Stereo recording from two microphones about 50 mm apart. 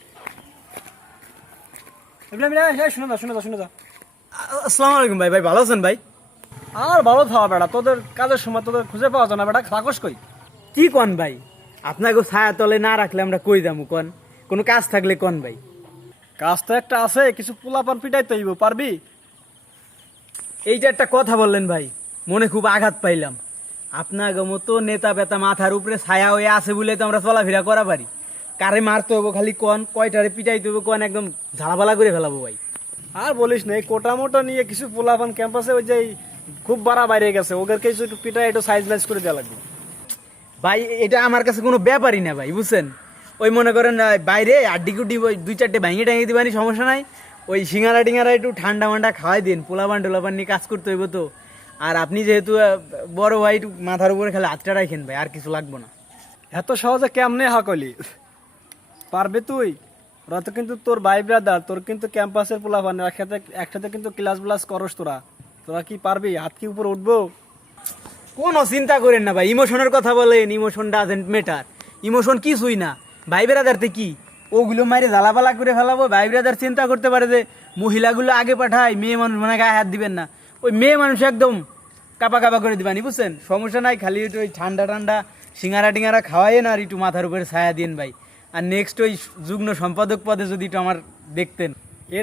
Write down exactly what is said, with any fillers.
শুনে দাও শুনে দাও শুনে দাও আসসালামু আলাইকুম ভাই ভাই ভালো আছেন ভাই? আর ভালো থাকা বেড়া, তোদের কাজের সময় তোদের খুঁজে পাওয়া যায় না বেটা, থাকস কই? কি কন ভাই, আপনাকে ছায়া তলে না রাখলে আমরা কই যাবো কন? কোনো কাজ থাকলে কন ভাই। কাজ তো একটা আছে, কিছু পোলাপান পিটাই তৈব পারবি? এই যে একটা কথা বললেন ভাই, মনে খুব আঘাত পাইলাম। আপনাকে মতো নেতা বেতা মাথার উপরে ছায়া হয়ে আছে বলে তো আমরা চলাফেরা করা পারি। কারে মারতে হবো খালি কন, কয়টারে পিটাইতে হবো কন, একদম ঝালাপালা করে ফেলাবো ভাই। আর বলিস না, এই কোটা মোটা নিয়ে কিছু পোলাপান ক্যাম্পাসে ওই যে খুব বাড়া বাইরে গেছে, ওদেরকে একটু পিটাই একটু সাইজ লাইজ করে দেওয়া লাগবে ভাই। এটা আমার কাছে কোনো ব্যাপারই না ভাই, বুঝছেন? ওই মনে করেন বাইরে আড্ডি কুড্ডি দুই চারটে ভাঙিয়ে টাঙিয়ে দিবানি, সমস্যা নাই। ওই সিঙ্গারা টিঙ্গারা একটু ঠান্ডা মান্ডা খাওয়াই দিন, পোলাপান টোলাপান নিয়ে কাজ করতে হইব তো। আর আপনি যেহেতু বড় ভাই, একটু মাথার উপরে খালি হাতটা রাখেন ভাই, আর কিছু লাগবো না। এত সহজে কেমনে হাকলি পারবে তুই? ওরা তো কিন্তু তোর ভাই ব্রাদার, তোর কিন্তু ক্যাম্পাসের পোলাপান, একসাথে একসাথে কিন্তু ক্লাস ব্লাস করস তোরা, তোরা কি পারবি? হাত কি উপরে উঠবো? কোনো চিন্তা করেন না ভাই, ইমোশনের কথা বলেন, ইমোশন ডাজেন্ট ম্যাটার। ইমোশন কিছুই না ভাই ব্রাদারতে, কি ওগুলো মারে জ্বালাপালা করে ফেলাবো? ভাই ব্রাদার চিন্তা করতে পারে যে মহিলাগুলো আগে পাঠায়, মেয়ে মানুষ মানে গায়ে হাত দিবেন না। ওই মেয়ে মানুষ একদম কাপা কাপা করে দিবানি, বুঝছেন? সমস্যা নাই, খালি একটু ওই ঠান্ডা ঠান্ডা সিঙ্গারা টিঙ্গারা খাওয়াইন আর একটু মাথার উপরে ছায়া দিন ভাই। আর নেক্সট ওই যুগ্ম সম্পাদক পদে যদি একটু আমার দেখতেন।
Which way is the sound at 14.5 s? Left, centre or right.
Left.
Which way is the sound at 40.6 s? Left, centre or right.
Left.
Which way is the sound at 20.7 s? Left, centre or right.
Left.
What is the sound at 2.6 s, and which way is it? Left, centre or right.
Speech, right.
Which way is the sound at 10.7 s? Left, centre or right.
Left.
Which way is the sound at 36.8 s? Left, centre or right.
Left.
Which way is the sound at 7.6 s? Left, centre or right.
Centre.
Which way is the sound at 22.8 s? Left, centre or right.
Left.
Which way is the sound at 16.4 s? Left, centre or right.
Left.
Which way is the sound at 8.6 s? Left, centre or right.
Centre.